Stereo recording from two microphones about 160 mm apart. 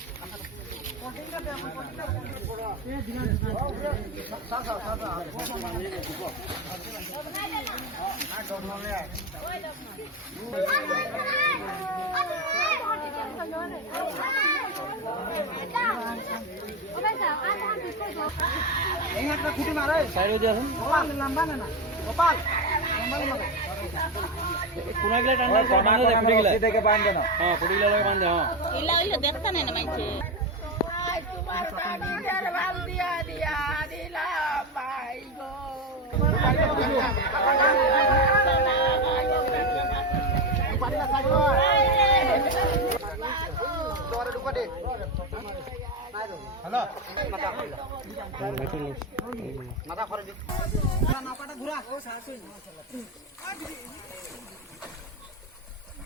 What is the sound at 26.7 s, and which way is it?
Speech, 50° left (ahead or behind).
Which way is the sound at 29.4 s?
50° left (ahead or behind).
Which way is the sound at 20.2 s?
60° right (ahead or behind).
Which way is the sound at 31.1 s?
20° left (ahead or behind).